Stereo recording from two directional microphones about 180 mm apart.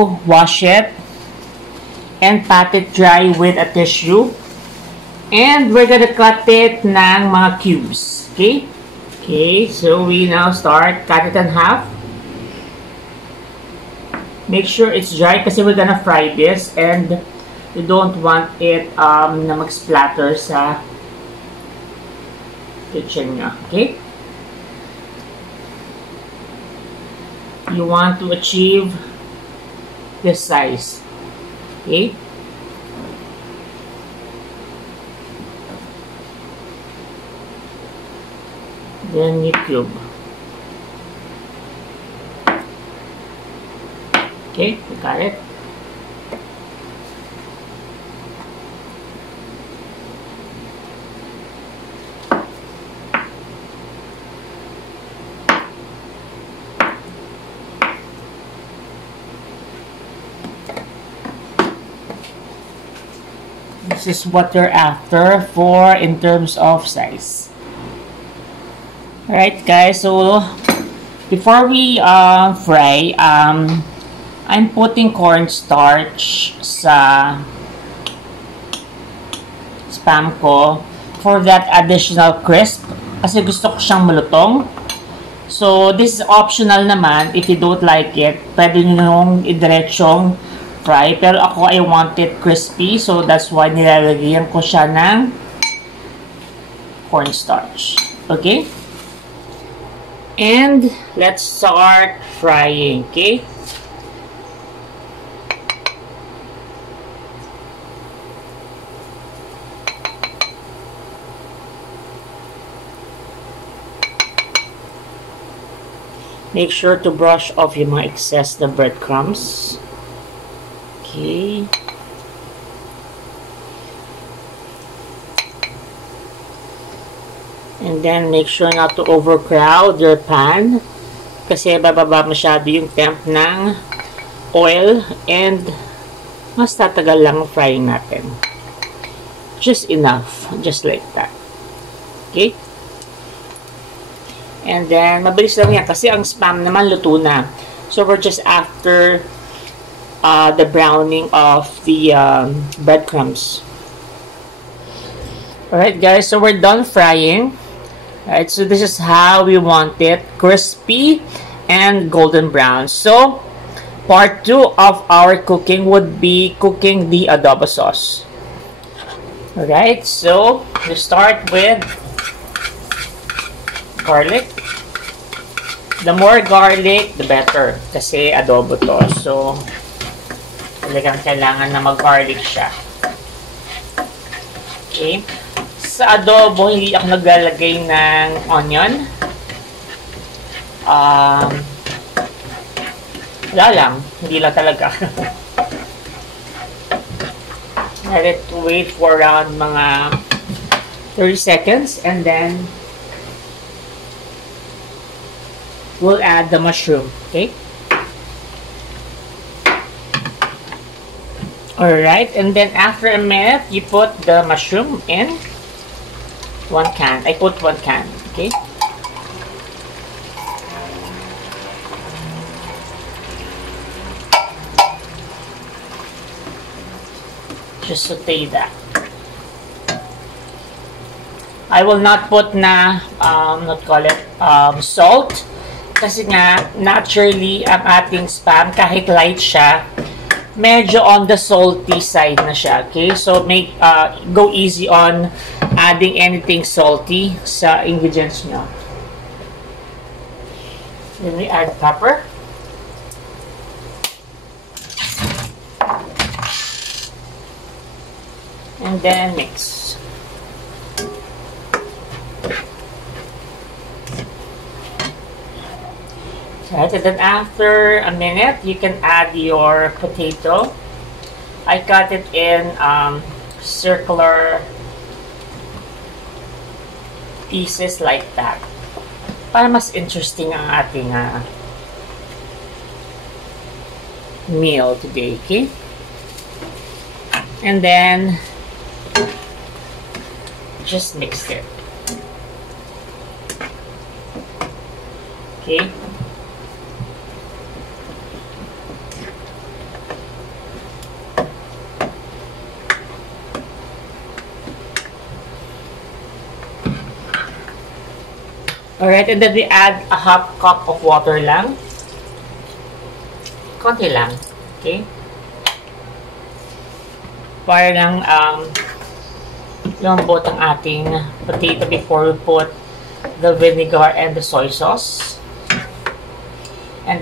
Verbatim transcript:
wash it and pat it dry with a tissue. And we're gonna cut it ng mga cubes. Okay? Okay, so we now start. Cut it in half. Make sure it's dry kasi we're gonna fry this and you don't want it um, na mag-splatter sa kitchen nyo. Okay? You want to achieve this size. Okay? Then you cube. Okay, you got it. This is what you're after for in terms of size. Alright guys, so before we uh, fry, um, I'm putting cornstarch sa spam ko for that additional crisp kasi gusto ko siyang malutong. So this is optional naman. If you don't like it, pwede nyo nung idiretsong fry. Pero ako, I want it crispy, so that's why nilalagyan ko siya ng cornstarch. Okay? And let's start frying, okay? Make sure to brush off yung mga excess na breadcrumbs. Okay. And then, make sure not to overcrowd your pan kasi bababa masyado yung temp ng oil and mas tatagal lang ang frying natin. Just enough. Just like that. Okay? And then, mabilis lang yan kasi ang spam naman luto na. So, we're just after uh, the browning of the um, breadcrumbs. Alright guys, so we're done frying. Alright, so this is how we want it, crispy and golden brown. So, part two of our cooking would be cooking the adobo sauce. Alright, so we start with garlic. The more garlic, the better. Kasi adobo to. So, talagang kailangan na mag-garlic siya. Okay. Sa adobo, hindi ako naglalagay ng onion. Um, wala lang. Hindi lang talaga. Let it wait for around mga thirty seconds and then we'll add the mushroom. Okay? Alright, and then after a minute, you put the mushroom in one can. I put one can. Okay? Just saute that. I will not put na, um, not call it, um, salt. Kasi nga, naturally, ang ating spam, kahit light siya, medyo on the salty side na siya. Okay? So, make, uh, go easy on adding anything salty sa ingredients nyo. Then we add pepper. And then mix. Right, and then after a minute, you can add your potato. I cut it in um, circular pieces like that. Para mas interesting ang ating uh, meal today, okay? And then just mix it. Okay. Alright, and then we add a half cup of water lang. Konti lang. Okay. Para lang um, lambot ang ating potato before we put the vinegar and the soy sauce. And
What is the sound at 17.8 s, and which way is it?
Speech, 15° right (ahead or behind).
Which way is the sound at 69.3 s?
40° right (ahead or behind).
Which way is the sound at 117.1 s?
40° right (ahead or behind).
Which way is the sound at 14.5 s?
15° right (ahead or behind).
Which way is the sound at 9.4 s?
15° right (ahead or behind).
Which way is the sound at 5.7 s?
10° right (ahead or behind).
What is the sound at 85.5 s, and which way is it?
Speech, 35° right (ahead or behind).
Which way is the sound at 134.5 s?
35° right (ahead or behind).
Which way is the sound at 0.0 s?
30° right (ahead or behind).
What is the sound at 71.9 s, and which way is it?
Speech, 30° right (ahead or behind).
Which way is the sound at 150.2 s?
45° right (ahead or behind).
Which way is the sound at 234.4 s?
35° left (ahead or behind).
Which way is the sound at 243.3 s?
35° left (ahead or behind).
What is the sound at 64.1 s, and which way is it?
Speech, 35° right (ahead or behind).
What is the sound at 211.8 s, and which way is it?
Speech, 35° left (ahead or behind).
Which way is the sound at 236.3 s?
35° left (ahead or behind).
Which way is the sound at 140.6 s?
30° right (ahead or behind).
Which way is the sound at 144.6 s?
45° right (ahead or behind).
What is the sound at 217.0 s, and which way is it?
Speech, 40° left (ahead or behind).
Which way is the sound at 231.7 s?
30° left (ahead or behind).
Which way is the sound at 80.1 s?
35° right (ahead or behind).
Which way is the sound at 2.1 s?
25° right (ahead or behind).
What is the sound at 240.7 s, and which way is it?
A man's voice, 30° left (ahead or behind).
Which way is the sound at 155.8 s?
25° left (ahead or behind).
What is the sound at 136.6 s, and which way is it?
Cutlery, 30° right (ahead or behind).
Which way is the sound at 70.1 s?
30° right (ahead or behind).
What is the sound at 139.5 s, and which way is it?
Speech, 25° right (ahead or behind).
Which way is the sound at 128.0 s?
35° right (ahead or behind).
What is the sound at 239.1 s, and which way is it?
A man's voice, 30° left (ahead or behind).